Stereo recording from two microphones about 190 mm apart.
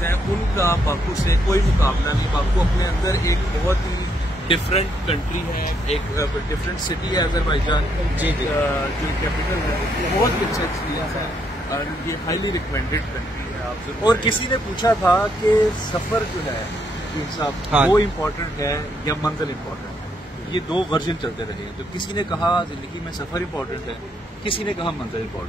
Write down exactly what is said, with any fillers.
उनका बाकू से कोई मुकाबला नहीं। बाकू अपने अंदर एक बहुत ही डिफरेंट कंट्री है, एक डिफरेंट सिटी है अजरबैजान जी जी जो कैपिटल है। बहुत ही अच्छा एक्सपीरियंस है और ये हाईली रिकमेंडेड कंट्री है आप। और किसी ने पूछा था कि सफर जो है साहब हाँ। वो इम्पोर्टेंट है या मंजिल इम्पोर्टेंट है, ये दो वर्जन चलते रहे हैं। तो किसी ने कहा जिंदगी में सफर इम्पोर्टेंट है, किसी ने कहा मंजिल इम्पोर्टेंट।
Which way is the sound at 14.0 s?
25° left (ahead or behind).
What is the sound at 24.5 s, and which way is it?
Speech, 30° left (ahead or behind).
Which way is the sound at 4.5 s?
30° left (ahead or behind).